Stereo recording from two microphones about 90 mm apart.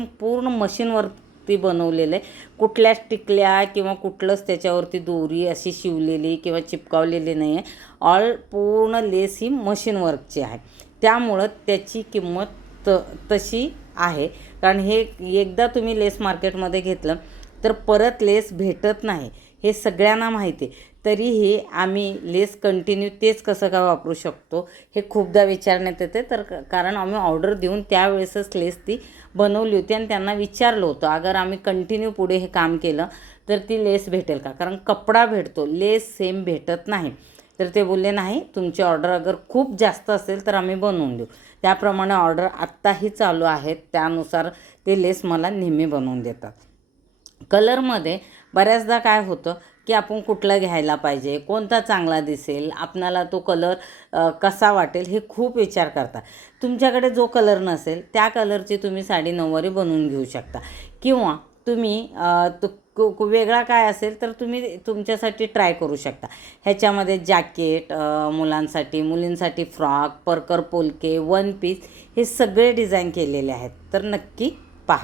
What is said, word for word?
पूर्ण मशीनवरती बनवलेलं आहे. कुठल्याच टिकल्या किंवा कुठलंच त्याच्यावरती दोरी अशी शिवलेली किंवा चिपकावलेली नाही आहे. ऑल पूर्ण लेस ही मशीन वर्कची आहे, त्यामुळं त्याची किंमत त तशी आहे. कारण हे एकदा तुम्ही लेस मार्केटमध्ये घेतलं तर परत लेस भेटत नाही, हे सगळ्यांना माहिती आहे. तरीही आम्ही लेस कंटिन्यू तेच कसं काय वापरू शकतो हे खूपदा विचारण्यात येते. तर कारण आम्ही ऑर्डर देऊन त्यावेळेसच लेस ती बनवली होती आणि त्यांना विचारलं होतं अगर आम्ही कंटिन्यू पुढे हे काम केलं तर ती लेस भेटेल का, कारण कपडा भेटतो, लेस सेम भेटत नाही. तर ते बोलले नाही, तुमची ऑर्डर अगर खूप जास्त असेल तर आम्ही बनवून देऊ. त्याप्रमाणे ऑर्डर आत्ताही चालू आहेत, त्यानुसार ते लेस मला नेहमी बनवून देतात. कलरमध्ये बऱ्याचदा काय होतं की आपण कुठलं घ्यायला पाहिजे, कोणता चांगला दिसेल, आपणाला तो कलर कसा वाटेल हे खूप विचार करता. तुमच्याकडे जो कलर नसेल त्या कलरची तुम्ही साडी नऊवारी बनवून घेऊ शकता. किंवा तुम्ही तो वेगळा काय असेल तर तुम्ही तुमच्यासाठी ट्राय करू शकता. ह्याच्यामध्ये जॅकेट, मुलांसाठी मुलींसाठी फ्रॉक, परकर पोलके, वन पीस हे सगळे डिझाईन केलेले आहेत. तर नक्की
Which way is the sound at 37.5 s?
25° right (ahead or behind).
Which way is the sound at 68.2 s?
10° right (ahead or behind).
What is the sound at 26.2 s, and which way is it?
A woman's voice, 25° right (ahead or behind).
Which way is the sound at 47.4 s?
20° right (ahead or behind).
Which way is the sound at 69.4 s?
35° right (ahead or behind).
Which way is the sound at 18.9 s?
15° right (ahead or behind).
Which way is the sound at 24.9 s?
35° right (ahead or behind).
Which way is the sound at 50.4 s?
30° right (ahead or behind).